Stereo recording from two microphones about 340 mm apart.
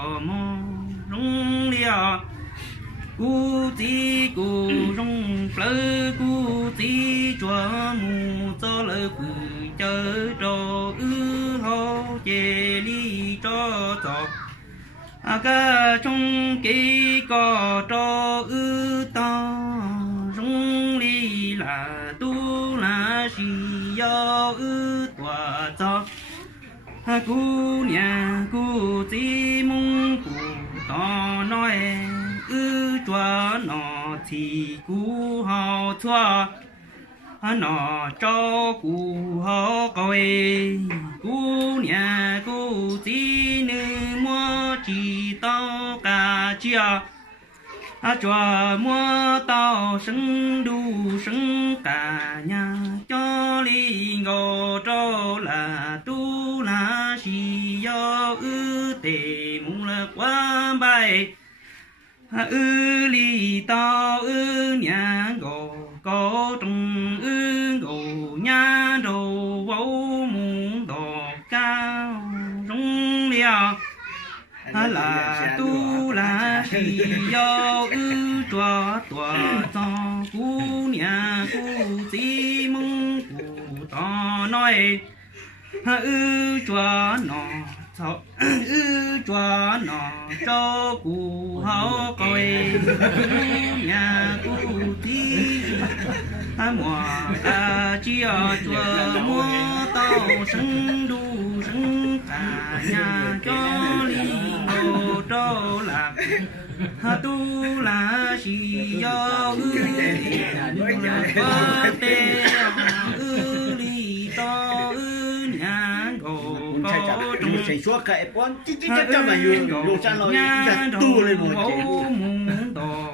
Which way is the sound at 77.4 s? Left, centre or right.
Centre.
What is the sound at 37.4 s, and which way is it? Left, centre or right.
Speech, centre.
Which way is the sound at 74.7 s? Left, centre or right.
Centre.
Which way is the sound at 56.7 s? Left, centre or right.
Centre.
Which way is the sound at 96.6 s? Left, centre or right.
Centre.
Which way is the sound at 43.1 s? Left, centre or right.
Centre.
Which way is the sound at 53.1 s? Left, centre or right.
Centre.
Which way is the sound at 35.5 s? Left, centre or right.
Centre.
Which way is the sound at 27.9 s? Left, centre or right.
Centre.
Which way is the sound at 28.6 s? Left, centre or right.
Centre.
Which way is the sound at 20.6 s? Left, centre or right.
Centre.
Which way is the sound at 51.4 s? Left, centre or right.
Centre.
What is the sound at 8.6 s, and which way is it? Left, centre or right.
Music, centre.